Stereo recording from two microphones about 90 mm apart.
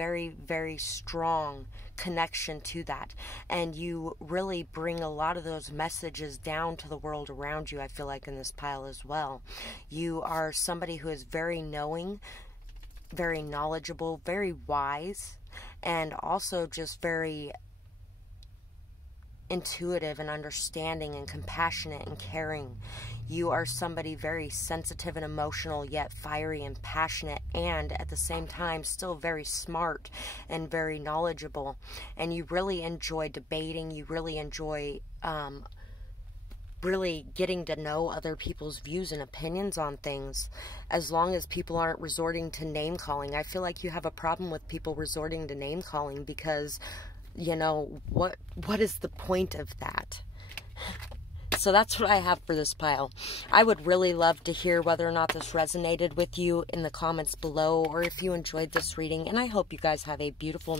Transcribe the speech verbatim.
very, very strong connection to that, and you really bring a lot of those messages down to the world around you, I feel like, in this pile as well. You are somebody who is very knowing, very knowledgeable, very wise, and also just very intuitive and understanding and compassionate and caring. You are somebody very sensitive and emotional, yet fiery and passionate, and at the same time still very smart and very knowledgeable. And you really enjoy debating. You really enjoy um, really getting to know other people's views and opinions on things, as long as people aren't resorting to name calling. I feel like you have a problem with people resorting to name calling because, you know, what what is the point of that? So that's what I have for this pile. I would really love to hear whether or not this resonated with you in the comments below, or if you enjoyed this reading, and I hope you guys have a beautiful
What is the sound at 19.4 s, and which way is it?
Speech, 40° left (ahead or behind).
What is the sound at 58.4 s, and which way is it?
Speech, 90° left.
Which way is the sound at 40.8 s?
50° left (ahead or behind).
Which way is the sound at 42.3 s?
40° left (ahead or behind).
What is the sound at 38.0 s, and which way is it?
Speech, 55° left (ahead or behind).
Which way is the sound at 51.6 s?
75° left (ahead or behind).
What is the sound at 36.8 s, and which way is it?
Speech, 20° left (ahead or behind).